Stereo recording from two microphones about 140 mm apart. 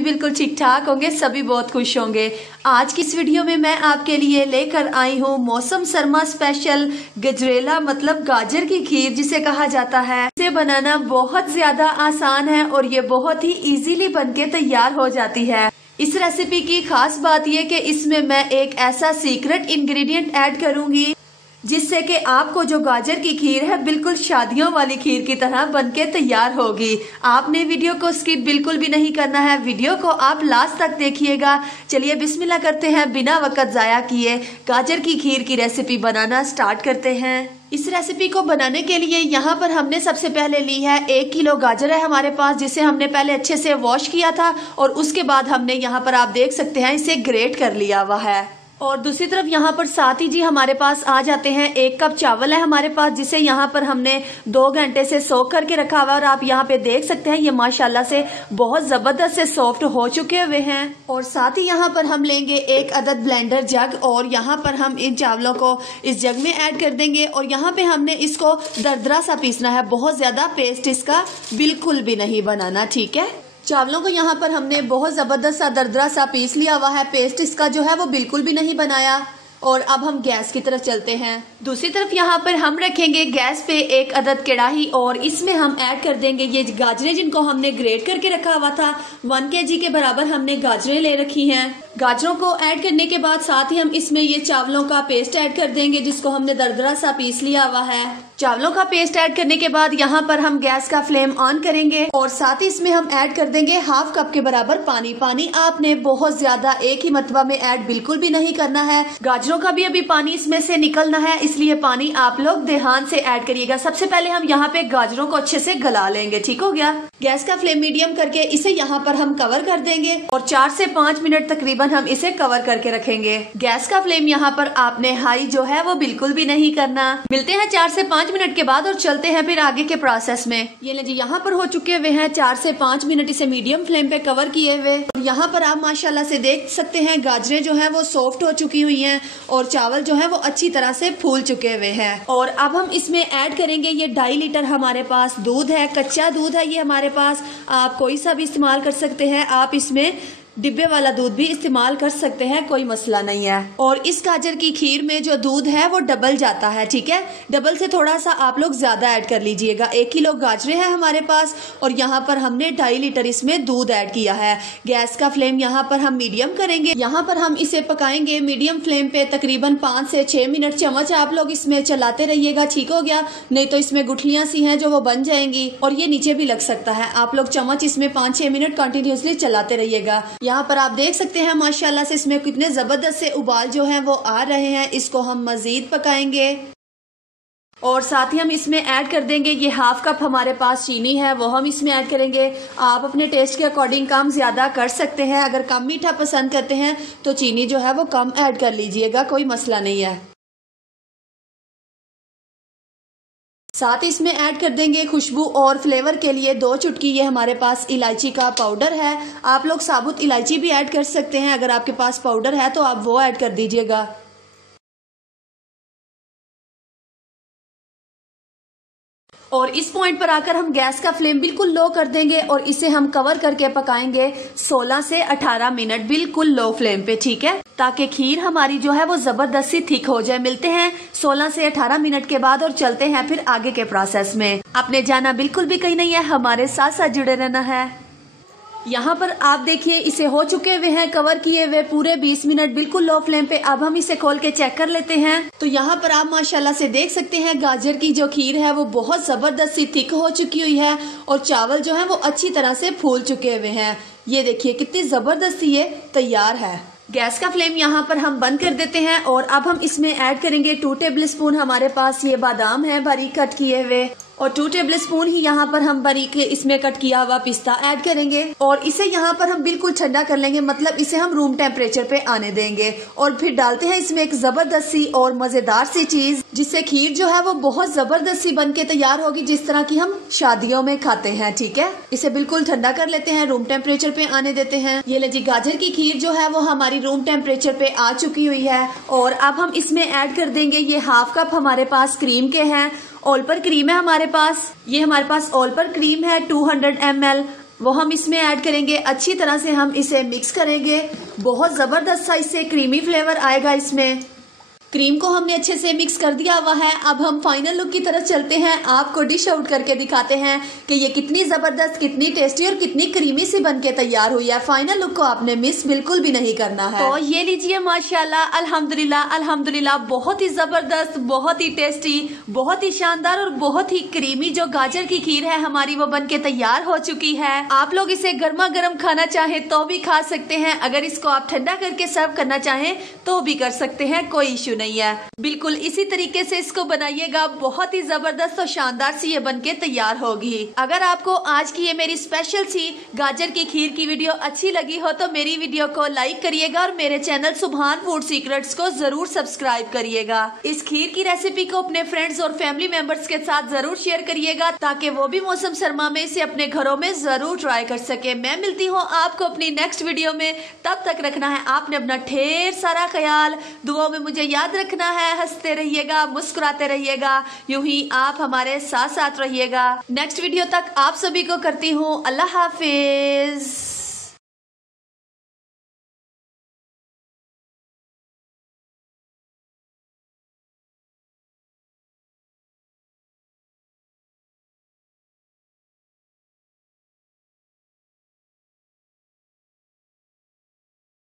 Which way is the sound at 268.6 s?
10° right (ahead or behind).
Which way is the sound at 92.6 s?
35° left (ahead or behind).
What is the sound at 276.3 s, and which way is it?
A woman's voice, 25° right (ahead or behind).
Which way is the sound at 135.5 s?
55° right (ahead or behind).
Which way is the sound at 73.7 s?
30° right (ahead or behind).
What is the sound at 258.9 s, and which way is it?
A woman's voice, 5° left (ahead or behind).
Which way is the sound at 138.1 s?
60° right (ahead or behind).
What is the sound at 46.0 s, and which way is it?
A woman's voice, centre (ahead or behind).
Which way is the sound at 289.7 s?
15° left (ahead or behind).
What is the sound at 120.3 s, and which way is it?
A woman's voice, centre (ahead or behind).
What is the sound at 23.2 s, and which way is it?
A woman's voice, 10° left (ahead or behind).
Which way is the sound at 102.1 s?
25° right (ahead or behind).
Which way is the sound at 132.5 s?
30° left (ahead or behind).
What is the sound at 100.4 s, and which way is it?
A woman's voice, 15° right (ahead or behind).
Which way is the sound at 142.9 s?
35° left (ahead or behind).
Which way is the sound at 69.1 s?
45° left (ahead or behind).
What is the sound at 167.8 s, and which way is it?
A woman's voice, 50° right (ahead or behind).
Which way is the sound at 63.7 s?
55° left (ahead or behind).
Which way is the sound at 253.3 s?
40° right (ahead or behind).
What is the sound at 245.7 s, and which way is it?
A woman's voice, 40° right (ahead or behind).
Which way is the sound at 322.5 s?
15° right (ahead or behind).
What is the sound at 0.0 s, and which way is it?
A woman's voice, centre (ahead or behind).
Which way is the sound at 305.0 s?
35° right (ahead or behind).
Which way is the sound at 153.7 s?
50° right (ahead or behind).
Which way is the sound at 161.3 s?
55° right (ahead or behind).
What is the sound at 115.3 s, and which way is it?
A woman's voice, 15° right (ahead or behind).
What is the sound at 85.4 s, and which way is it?
A woman's voice, 20° left (ahead or behind).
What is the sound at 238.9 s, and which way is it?
A woman's voice, 5° left (ahead or behind).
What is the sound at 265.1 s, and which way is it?
A woman's voice, 20° left (ahead or behind).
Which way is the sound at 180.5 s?
30° right (ahead or behind).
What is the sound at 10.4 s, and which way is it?
A woman's voice, 10° left (ahead or behind).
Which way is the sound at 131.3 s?
15° left (ahead or behind).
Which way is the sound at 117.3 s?
55° right (ahead or behind).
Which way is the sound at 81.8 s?
10° left (ahead or behind).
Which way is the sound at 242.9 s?
15° left (ahead or behind).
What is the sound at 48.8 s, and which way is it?
A woman's voice, 10° left (ahead or behind).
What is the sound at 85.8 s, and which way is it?
A woman's voice, 35° left (ahead or behind).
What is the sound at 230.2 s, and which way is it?
A woman's voice, 10° right (ahead or behind).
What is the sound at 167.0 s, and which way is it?
A woman's voice, 30° right (ahead or behind).